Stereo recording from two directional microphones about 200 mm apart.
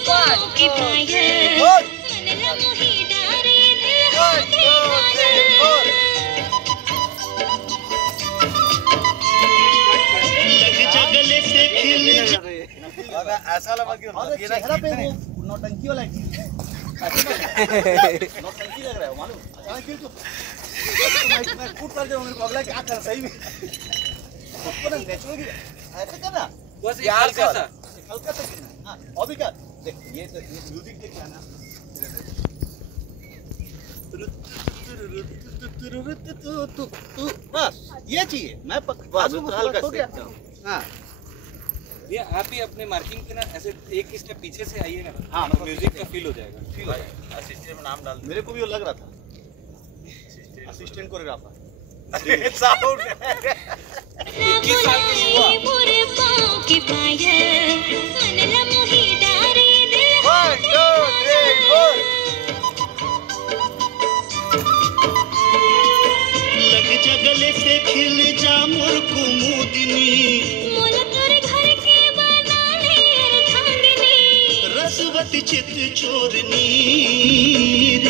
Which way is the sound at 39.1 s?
30° left (ahead or behind).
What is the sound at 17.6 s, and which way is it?
Speech, 30° right (ahead or behind).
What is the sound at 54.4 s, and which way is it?
Music, 40° left (ahead or behind).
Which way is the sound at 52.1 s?
35° left (ahead or behind).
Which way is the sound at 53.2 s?
30° left (ahead or behind).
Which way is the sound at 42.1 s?
45° left (ahead or behind).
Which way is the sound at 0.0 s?
40° left (ahead or behind).